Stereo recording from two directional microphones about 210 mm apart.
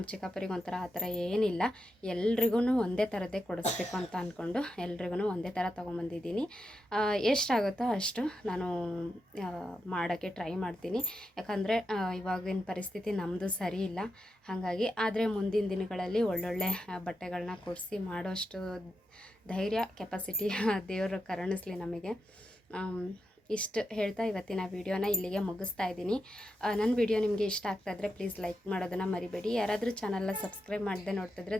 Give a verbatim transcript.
ಚಿಕ್ಕಪ್ಪರಿಗೆ ಒಂಥರ ಆ ಥರ ಏನಿಲ್ಲ, ಎಲ್ರಿಗೂ ಒಂದೇ ಥರದ್ದೇ ಕೊಡಿಸ್ಬೇಕು ಅಂತ ಅಂದ್ಕೊಂಡು ಎಲ್ರಿಗೂ ಒಂದೇ ಥರ ತೊಗೊಂಬಂದಿದ್ದೀನಿ. ಎಷ್ಟಾಗುತ್ತೋ ಅಷ್ಟು ನಾನು ಮಾಡೋಕ್ಕೆ ಟ್ರೈ ಮಾಡ್ತೀನಿ. ಯಾಕಂದರೆ ಇವಾಗಿನ ಪರಿಸ್ಥಿತಿ ನಮ್ಮದು ಸರಿ ಇಲ್ಲ, ಹಾಗಾಗಿ ಆದರೆ ಮುಂದಿನ ದಿನಗಳಲ್ಲಿ ಒಳ್ಳೊಳ್ಳೆ ಬಟ್ಟೆಗಳನ್ನ ಕೊಡಿಸಿ ಮಾಡೋಷ್ಟು ಧೈರ್ಯ ಕೆಪಾಸಿಟಿ ದೇವರು ಕರುಣಿಸ್ಲಿ ನಮಗೆ. ಇಷ್ಟು ಹೇಳ್ತಾ ಇವತ್ತಿನ ವಿಡಿಯೋನ ಇಲ್ಲಿಗೆ ಮುಗಿಸ್ತಾ ಇದ್ದೀನಿ. ನನ್ನ ವಿಡಿಯೋ ನಿಮಗೆ ಇಷ್ಟ ಆಗ್ತಾಯಿದ್ರೆ ಪ್ಲೀಸ್ ಲೈಕ್ ಮಾಡೋದನ್ನು ಮರಿಬೇಡಿ. ಯಾರಾದರೂ ಚಾನಲ್ನ ಸಬ್ಸ್ಕ್ರೈಬ್ ಮಾಡದೆ ನೋಡ್ತಿದ್ರೆ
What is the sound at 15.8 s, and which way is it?
A woman's voice, centre (ahead or behind).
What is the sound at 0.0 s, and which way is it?
A woman's voice, 5° left (ahead or behind).